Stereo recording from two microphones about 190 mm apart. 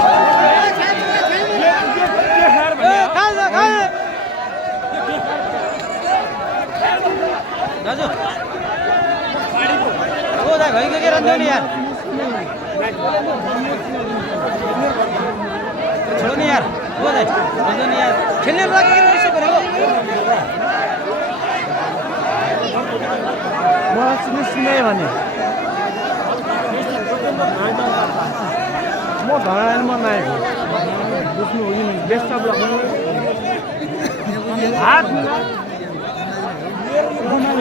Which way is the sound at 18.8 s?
60° right (ahead or behind).